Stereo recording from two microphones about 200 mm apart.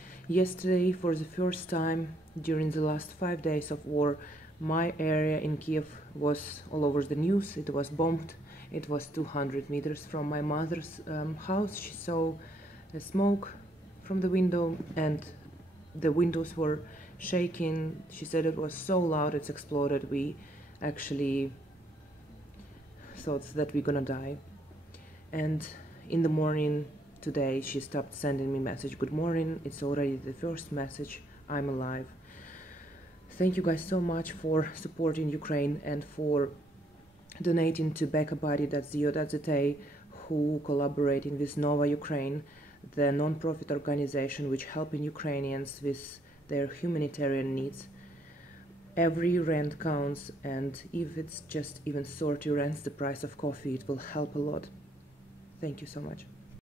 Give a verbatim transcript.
Yesterday, for the first time during the last five days of war, my area in Kiev was all over the news. It was bombed. It was two hundred meters from my mother's um, house. She saw the smoke from the window and the windows were shaking. She said it was so loud it's exploded. We actually thought that we're gonna die. And in the morning today she stopped sending me message. Good morning, it's already the first message. I'm alive. Thank you guys so much for supporting Ukraine and for donating to Bekabadi, that's Ziodazete, who collaborating with Nova Ukraine, the non-profit organization which helping Ukrainians with their humanitarian needs. Every rand counts, and if it's just even thirty rands, the price of coffee, it will help a lot. Thank you so much.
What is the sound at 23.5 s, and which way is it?
Speech, 45° left (ahead or behind).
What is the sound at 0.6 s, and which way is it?
A woman's voice, 45° left (ahead or behind).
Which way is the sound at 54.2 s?
35° left (ahead or behind).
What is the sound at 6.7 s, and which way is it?
Speech, 30° left (ahead or behind).